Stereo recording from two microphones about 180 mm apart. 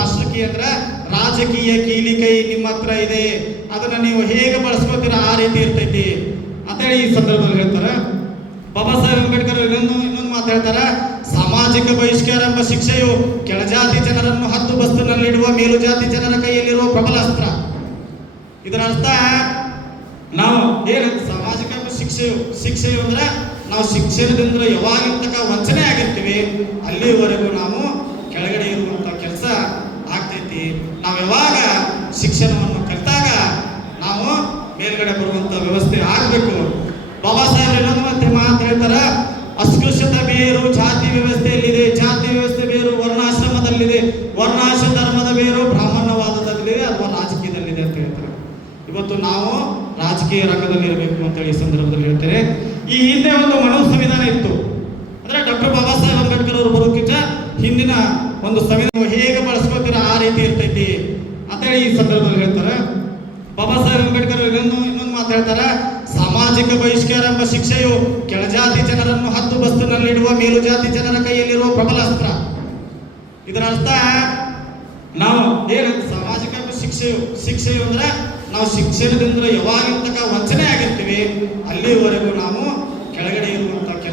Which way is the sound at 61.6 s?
55° left (ahead or behind).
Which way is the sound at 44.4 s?
55° left (ahead or behind).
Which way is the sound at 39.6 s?
55° left (ahead or behind).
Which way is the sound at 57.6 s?
60° left (ahead or behind).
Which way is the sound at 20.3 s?
55° left (ahead or behind).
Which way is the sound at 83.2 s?
55° left (ahead or behind).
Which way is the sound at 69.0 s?
55° left (ahead or behind).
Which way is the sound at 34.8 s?
55° left (ahead or behind).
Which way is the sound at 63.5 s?
55° left (ahead or behind).